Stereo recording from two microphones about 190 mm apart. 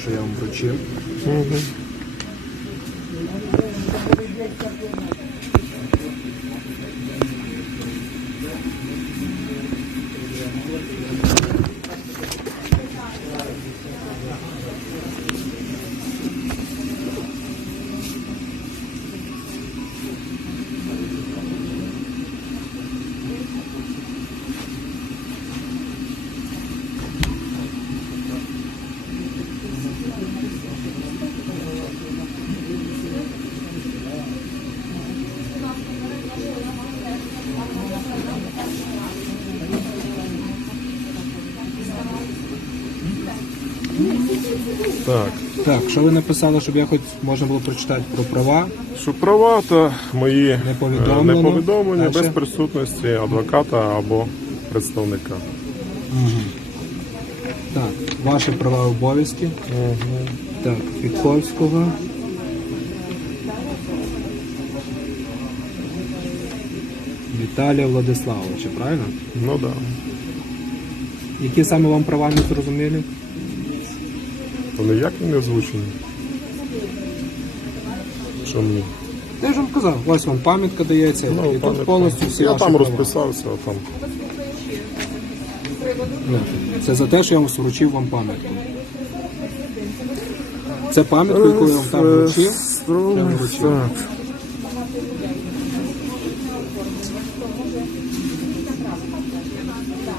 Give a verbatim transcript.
що я вам вручив. Угу. Так. Так, що ви написали, щоб я хоч можна було прочитати про права? Що права то мої неповідомлення, неповідомлення без присутності адвоката або представника. Угу. Так, ваші права і обов'язки. Угу. Так, Фітковського. Віталія Владиславовича, правильно? Ну так. Да. Які саме вам права не зрозуміли? Вони як не озвучені? Що мені? Я ж вам казав, ось вам пам'ятка дається, ну, і тут повністю всі я ваші там права. Розписався, а там. Це за те, що я вам вручив вам пам'ятку. Це пам'ятка, яку я вам там вручив. Я вам вручив.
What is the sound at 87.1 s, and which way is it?
Speech, 30° left (ahead or behind).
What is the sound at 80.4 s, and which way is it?
Speech, 25° left (ahead or behind).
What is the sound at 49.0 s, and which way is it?
Speech, 5° left (ahead or behind).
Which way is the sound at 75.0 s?
10° left (ahead or behind).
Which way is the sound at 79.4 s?
15° left (ahead or behind).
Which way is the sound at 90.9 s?
30° left (ahead or behind).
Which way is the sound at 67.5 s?
5° left (ahead or behind).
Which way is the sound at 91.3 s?
15° left (ahead or behind).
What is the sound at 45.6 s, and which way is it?
Speech, 50° left (ahead or behind).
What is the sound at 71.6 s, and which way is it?
Speech, 10° left (ahead or behind).